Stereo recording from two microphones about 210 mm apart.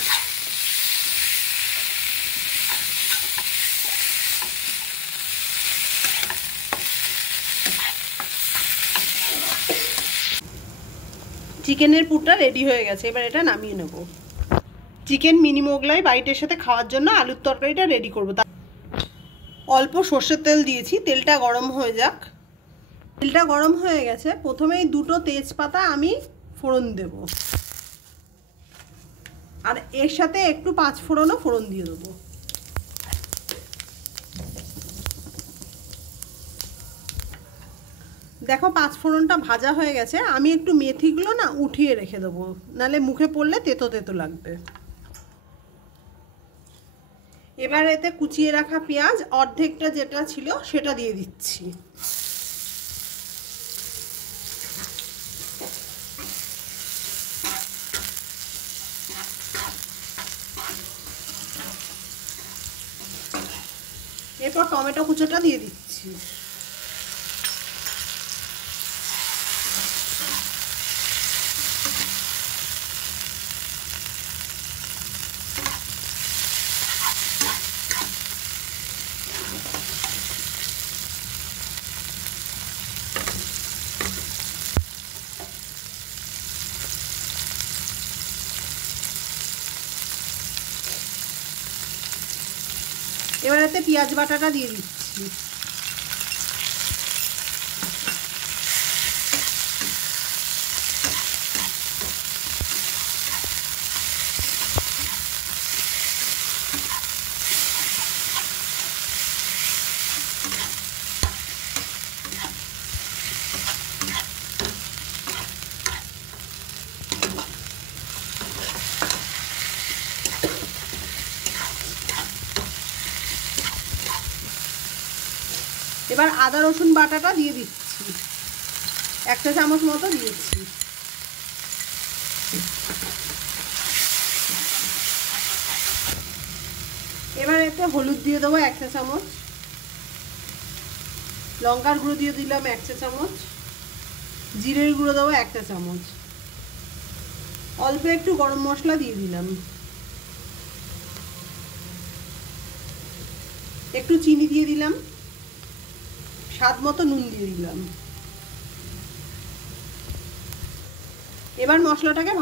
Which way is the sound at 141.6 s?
25° right (ahead or behind).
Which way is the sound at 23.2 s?
35° right (ahead or behind).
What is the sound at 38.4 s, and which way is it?
A woman's voice, 30° right (ahead or behind).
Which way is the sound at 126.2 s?
25° right (ahead or behind).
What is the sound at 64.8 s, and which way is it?
A woman's voice, 20° right (ahead or behind).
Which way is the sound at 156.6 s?
30° right (ahead or behind).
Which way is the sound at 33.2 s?
60° right (ahead or behind).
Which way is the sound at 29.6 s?
30° right (ahead or behind).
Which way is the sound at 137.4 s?
35° right (ahead or behind).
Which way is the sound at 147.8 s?
35° right (ahead or behind).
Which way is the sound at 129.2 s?
20° right (ahead or behind).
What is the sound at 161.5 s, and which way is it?
Sizzle, 25° right (ahead or behind).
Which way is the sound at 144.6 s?
25° right (ahead or behind).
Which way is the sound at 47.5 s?
25° right (ahead or behind).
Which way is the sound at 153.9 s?
30° right (ahead or behind).